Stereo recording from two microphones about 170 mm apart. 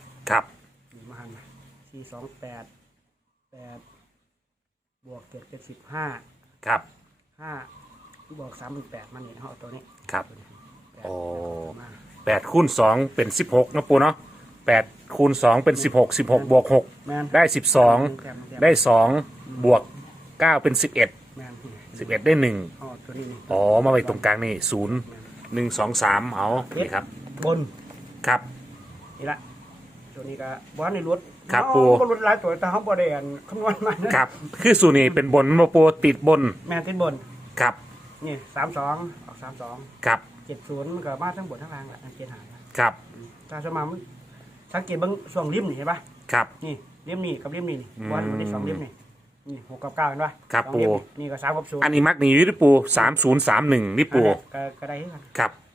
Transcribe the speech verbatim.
ครับนี่มาหันสี่สองแปดแปดบวกเจ็ดเป็นสิบห้าครับห้าบวกสามเป็นแปดมันนี่เอาตัวนี้ครับโอ้แปดคูณสองเป็นสิบหกนะปูเนาะแปดคูณสองเป็นสิบหกสิบหกบวกหกได้สิบสองได้สองบวกเก้าเป็นสิบเอ็ดสิบเอ็ดได้หนึ่งอ๋อมาไว้ตรงกลางนี่ศูนย์หนึ่งสองสามเอานี่ครับบนครับนี่ละตัวนี้ก็บ้านในรถครับปูก็รถหลายตัวแต่เขาบริเวณคำนวณมาครับคือสูนี่เป็นบนมาปูติดบนแม่ติดบนครับนี่สามสองออกสามสองครับเจ็ดศูนย์มันก็มาทั้งบนทั้งล่างแหละเกณฑ์หายครับถ้าสมาสังเกตบางส่วนริมนี่เห็นปะครับนี่ริมนี่กับริมนี่บ้านมันได้สองริมนี่นี่หกกับเก้าเห็นปะครับปูนี่ก็สามกับศูนย์อันนี้มักนี่อยู่ที่ปูสามศูนย์สามหนึ่งนี่ปูก็ได้ครับ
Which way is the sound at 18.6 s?
Centre (ahead or behind).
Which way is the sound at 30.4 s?
5° right (ahead or behind).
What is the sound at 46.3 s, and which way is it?
Speech, centre (ahead or behind).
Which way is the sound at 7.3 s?
15° right (ahead or behind).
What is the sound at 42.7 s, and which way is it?
Speech, centre (ahead or behind).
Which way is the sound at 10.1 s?
Centre (ahead or behind).